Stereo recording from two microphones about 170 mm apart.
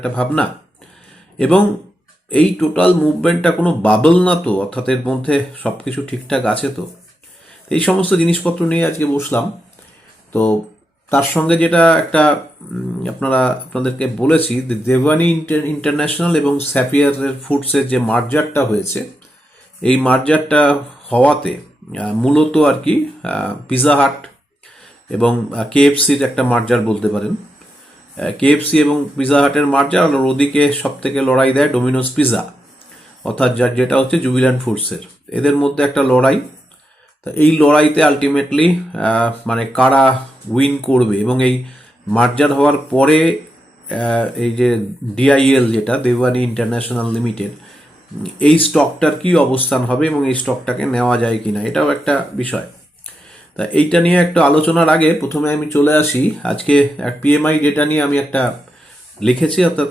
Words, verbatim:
একটা ভাবনা। এবং এই টোটাল মুভমেন্টটা কোনো বাবল না তো, অর্থাৎ এর মধ্যে সব কিছু ঠিকঠাক আছে তো। এই সমস্ত জিনিসপত্র নিয়ে আজকে বসলাম। তো তার সঙ্গে যেটা একটা আপনারা আপনাদেরকে বলেছি, দেওয়ানি ইন্টারন্যাশনাল এবং স্যাপিয়ারের ফুডসের যে মার্জারটা হয়েছে, এই মার্জারটা হওয়াতে মূলত আর কি পিৎজা হাট এবং কেএফসির একটা মার্জার বলতে পারেন। কেএফসি এবং পিৎজা হাটের মার্জার, আর ওদিকে সব থেকে লড়াই দেয় ডোমিনোস পিৎজা, অর্থাৎ যার যেটা হচ্ছে জুবিল্যান্ট ফুডসের। এদের মধ্যে একটা লড়াই। তা এই লড়াইতে আলটিমেটলি মানে কারা উইন করবে, এবং এই মার্জার হওয়ার পরে এই যে ডিআইএল যেটা দেওয়ানি ইন্টারন্যাশনাল লিমিটেড, এই স্টকটার কি অবস্থান হবে এবং এই স্টকটাকে নেওয়া যায় কিনা, এটাও একটা বিষয়। তা এইটা নিয়ে একটা আলোচনার আগে প্রথমে আমি চলে আসি আজকে এক পিএমআই যেটা নিয়ে আমি একটা লিখেছি, অর্থাৎ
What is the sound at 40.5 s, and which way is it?
Speech, 5° left (ahead or behind).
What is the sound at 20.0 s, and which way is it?
Speech, 10° left (ahead or behind).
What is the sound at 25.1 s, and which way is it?
Speech, 5° left (ahead or behind).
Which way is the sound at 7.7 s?
10° left (ahead or behind).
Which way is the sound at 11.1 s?
10° left (ahead or behind).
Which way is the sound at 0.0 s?
5° left (ahead or behind).